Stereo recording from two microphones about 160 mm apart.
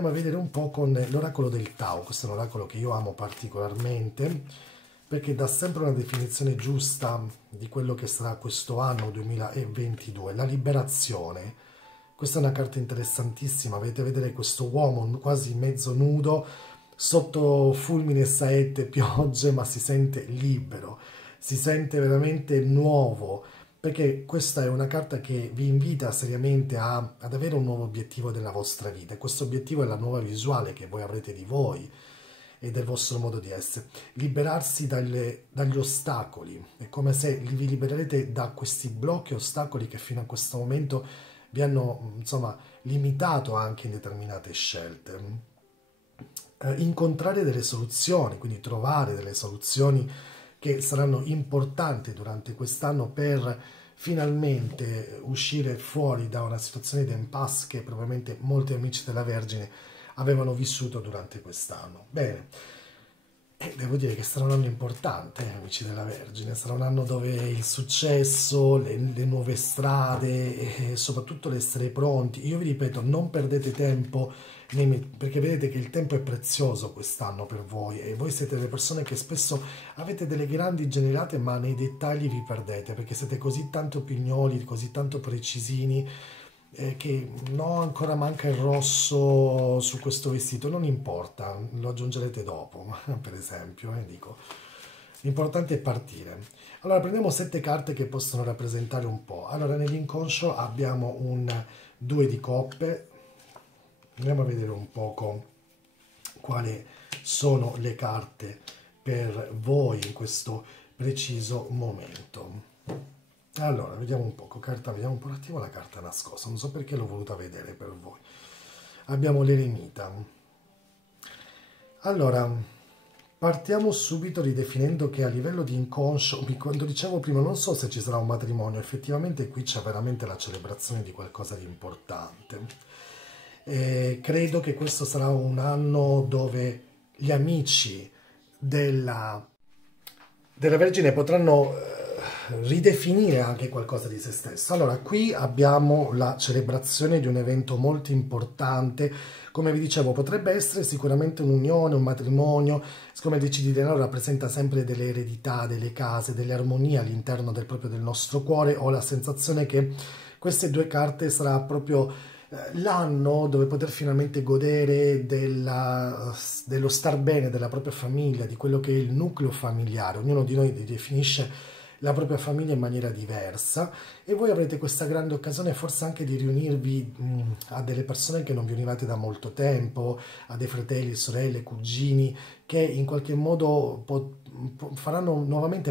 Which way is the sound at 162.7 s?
25° left (ahead or behind).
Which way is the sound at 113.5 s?
35° left (ahead or behind).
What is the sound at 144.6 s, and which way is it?
Speech, 25° left (ahead or behind).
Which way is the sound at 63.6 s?
35° left (ahead or behind).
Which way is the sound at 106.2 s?
40° left (ahead or behind).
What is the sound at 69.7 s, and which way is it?
Speech, 40° left (ahead or behind).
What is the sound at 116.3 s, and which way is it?
Speech, 35° left (ahead or behind).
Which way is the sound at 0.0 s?
35° left (ahead or behind).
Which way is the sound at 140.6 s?
5° right (ahead or behind).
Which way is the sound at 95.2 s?
40° left (ahead or behind).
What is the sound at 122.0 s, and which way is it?
Speech, 30° left (ahead or behind).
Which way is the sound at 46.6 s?
30° left (ahead or behind).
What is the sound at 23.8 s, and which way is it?
Speech, 30° left (ahead or behind).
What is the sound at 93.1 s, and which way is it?
Speech, 35° left (ahead or behind).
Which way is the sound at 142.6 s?
70° left (ahead or behind).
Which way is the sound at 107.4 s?
45° left (ahead or behind).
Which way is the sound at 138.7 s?
20° left (ahead or behind).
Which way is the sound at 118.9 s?
30° left (ahead or behind).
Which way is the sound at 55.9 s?
40° left (ahead or behind).